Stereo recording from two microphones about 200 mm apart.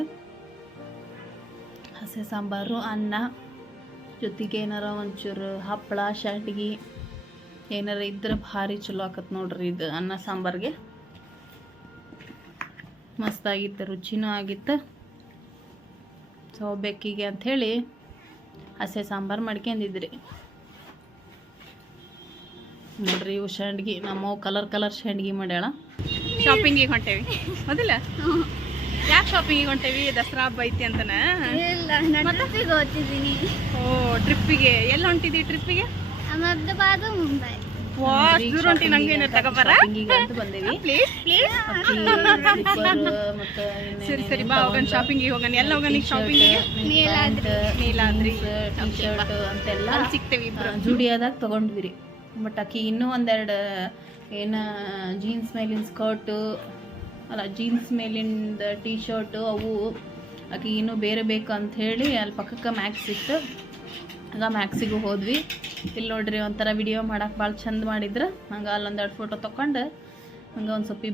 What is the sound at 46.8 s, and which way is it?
Speech, 20° left (ahead or behind).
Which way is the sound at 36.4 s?
10° left (ahead or behind).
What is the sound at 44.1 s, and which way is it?
A man's voice, 10° right (ahead or behind).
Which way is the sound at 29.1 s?
Centre (ahead or behind).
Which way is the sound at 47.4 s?
Centre (ahead or behind).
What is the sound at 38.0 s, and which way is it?
Speech, 10° right (ahead or behind).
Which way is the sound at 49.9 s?
5° right (ahead or behind).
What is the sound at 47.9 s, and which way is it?
A woman's voice, 10° right (ahead or behind).